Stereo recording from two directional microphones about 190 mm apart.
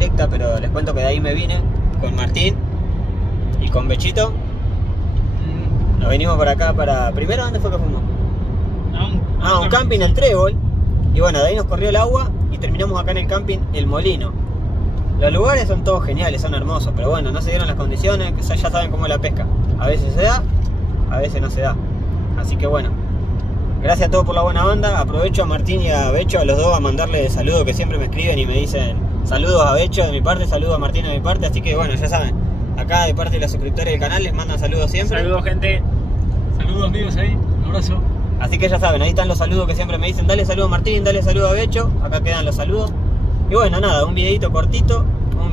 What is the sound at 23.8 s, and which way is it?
A man's voice, 20° left (ahead or behind).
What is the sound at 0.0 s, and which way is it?
Speech, 20° left (ahead or behind).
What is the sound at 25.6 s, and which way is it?
Speech, 45° left (ahead or behind).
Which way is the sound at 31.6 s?
50° left (ahead or behind).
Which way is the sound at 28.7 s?
25° left (ahead or behind).